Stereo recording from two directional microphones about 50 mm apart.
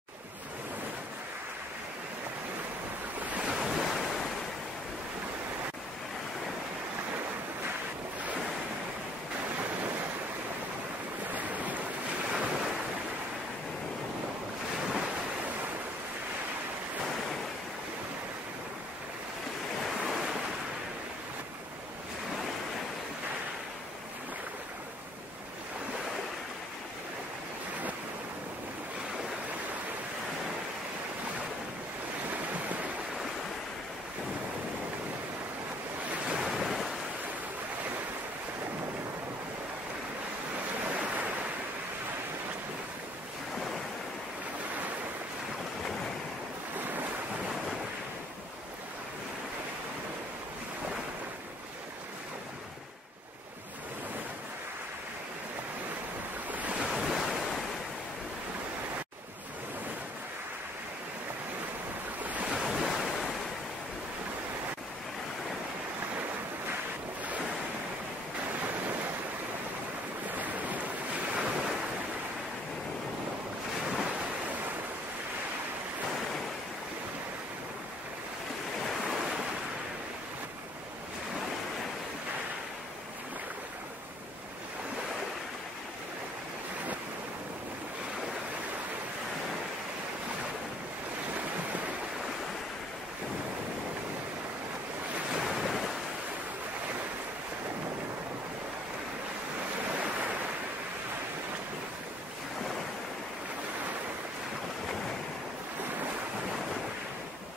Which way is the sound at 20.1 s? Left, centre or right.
Centre.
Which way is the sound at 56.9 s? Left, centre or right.
Centre.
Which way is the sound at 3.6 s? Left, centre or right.
Centre.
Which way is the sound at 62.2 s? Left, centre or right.
Right.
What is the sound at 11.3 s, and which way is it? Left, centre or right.
Waves, right.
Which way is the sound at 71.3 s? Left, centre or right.
Right.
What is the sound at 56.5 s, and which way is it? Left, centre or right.
Waves, right.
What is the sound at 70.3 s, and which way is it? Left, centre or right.
Waves, right.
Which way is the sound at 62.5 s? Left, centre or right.
Centre.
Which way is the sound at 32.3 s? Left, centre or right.
Right.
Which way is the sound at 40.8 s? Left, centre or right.
Right.